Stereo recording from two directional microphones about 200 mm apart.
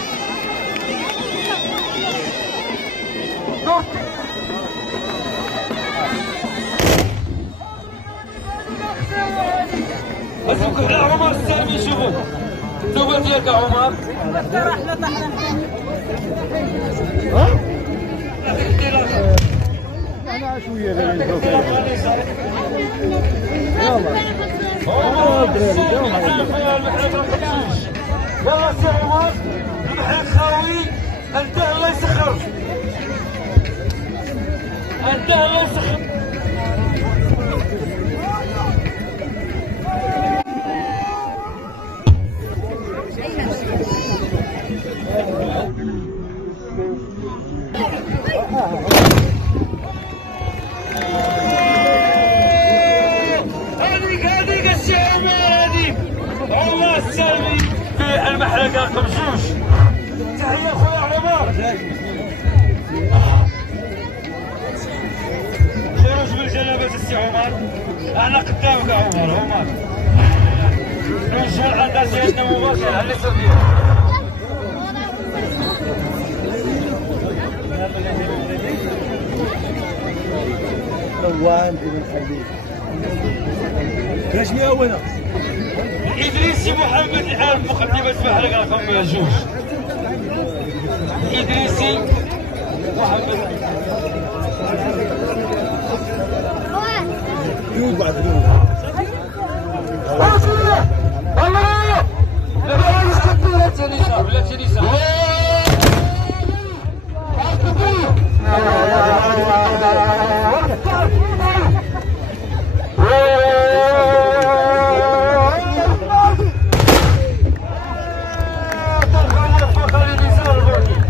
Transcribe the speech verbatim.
اسمك هنا عمر السالمي شوفوا التوبه ديالك عمر انا شويه دابا يلا الدراري جاو معايا يا سي عمر المحل خاوي انت الله يسخر انت الله يسخر هذيك هذيك السي عمر هذيك والله السالمي في المحرقه قمشوش. تحيه خويا عمر خروج بالجنابات السي عمر احنا قدامك يا عمر عمر نوصل عندنا سيدنا مباشر على اليسار ديالك روان بن الحبيب كاش مئونا الإدريسي محمد العارف مقدمة محرقة رقم جوج الإدريسي محمد يوم بعد يوم الله لا يستقبل لا تنسى لا تنسى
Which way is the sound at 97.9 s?
30° right (ahead or behind).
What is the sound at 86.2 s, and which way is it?
Speech, 40° right (ahead or behind).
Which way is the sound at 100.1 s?
15° right (ahead or behind).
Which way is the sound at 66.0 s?
40° right (ahead or behind).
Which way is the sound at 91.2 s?
35° right (ahead or behind).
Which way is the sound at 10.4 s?
35° left (ahead or behind).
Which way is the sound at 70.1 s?
45° right (ahead or behind).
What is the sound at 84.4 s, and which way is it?
Speech, 30° right (ahead or behind).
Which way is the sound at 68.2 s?
45° right (ahead or behind).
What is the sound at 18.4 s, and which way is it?
Music, 50° right (ahead or behind).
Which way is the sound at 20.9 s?
45° right (ahead or behind).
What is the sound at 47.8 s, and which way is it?
Music, 35° right (ahead or behind).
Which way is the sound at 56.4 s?
40° left (ahead or behind).